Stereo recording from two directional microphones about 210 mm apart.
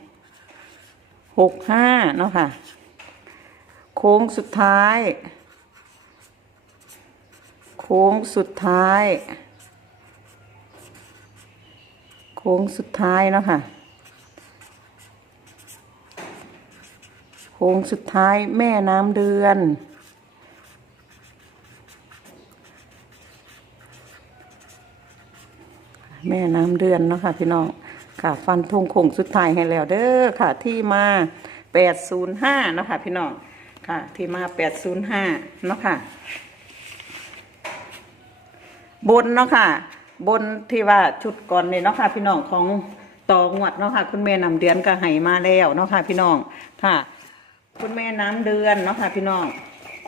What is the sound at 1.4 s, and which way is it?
Speech, 30° right (ahead or behind).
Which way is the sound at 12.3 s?
25° right (ahead or behind).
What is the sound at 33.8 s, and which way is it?
Speech, centre (ahead or behind).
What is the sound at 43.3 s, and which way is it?
A woman's voice, 50° left (ahead or behind).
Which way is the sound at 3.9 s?
20° right (ahead or behind).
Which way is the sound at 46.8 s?
25° left (ahead or behind).